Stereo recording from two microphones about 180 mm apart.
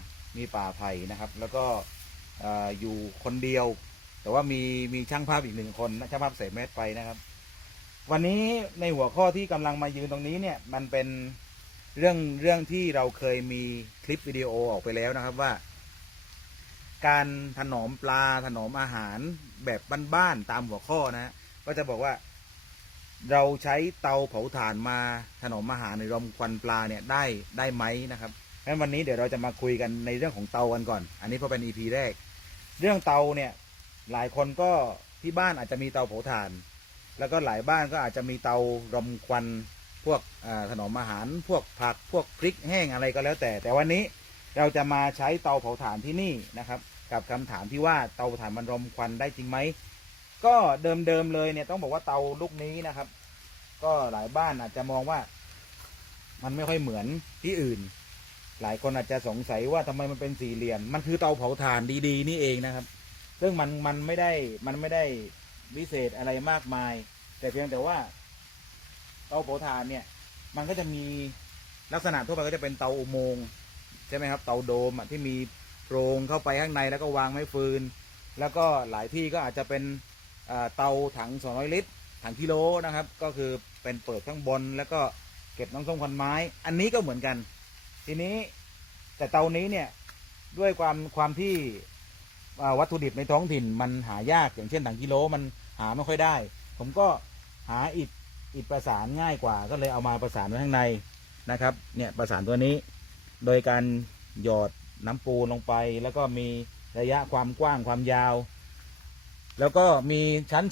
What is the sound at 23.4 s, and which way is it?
Speech, 10° left (ahead or behind).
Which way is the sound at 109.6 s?
30° left (ahead or behind).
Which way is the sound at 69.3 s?
25° left (ahead or behind).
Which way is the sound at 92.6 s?
15° left (ahead or behind).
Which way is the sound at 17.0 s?
10° left (ahead or behind).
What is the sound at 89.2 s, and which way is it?
Speech, 15° left (ahead or behind).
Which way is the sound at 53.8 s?
15° left (ahead or behind).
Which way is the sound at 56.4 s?
15° left (ahead or behind).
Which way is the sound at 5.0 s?
15° left (ahead or behind).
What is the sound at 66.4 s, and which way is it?
Speech, 30° left (ahead or behind).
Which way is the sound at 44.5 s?
15° left (ahead or behind).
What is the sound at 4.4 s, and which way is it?
Speech, 60° left (ahead or behind).